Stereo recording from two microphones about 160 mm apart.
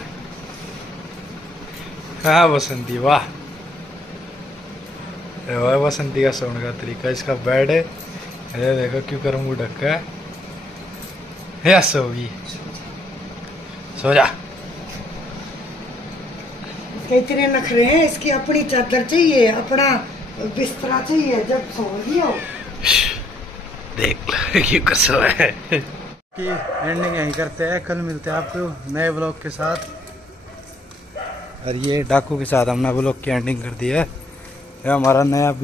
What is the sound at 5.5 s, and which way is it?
Speech, centre (ahead or behind).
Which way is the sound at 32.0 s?
5° left (ahead or behind).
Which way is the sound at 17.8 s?
40° left (ahead or behind).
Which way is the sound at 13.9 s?
5° right (ahead or behind).